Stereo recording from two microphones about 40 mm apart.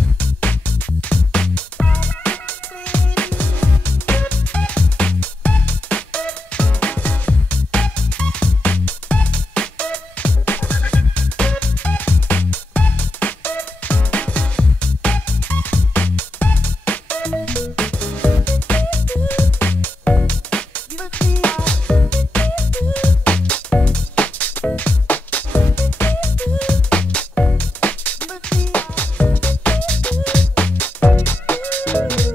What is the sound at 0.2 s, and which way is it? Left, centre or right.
Music, left.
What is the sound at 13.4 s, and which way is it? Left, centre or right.
Music, left.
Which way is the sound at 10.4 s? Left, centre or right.
Left.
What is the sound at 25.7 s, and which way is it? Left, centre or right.
Music, left.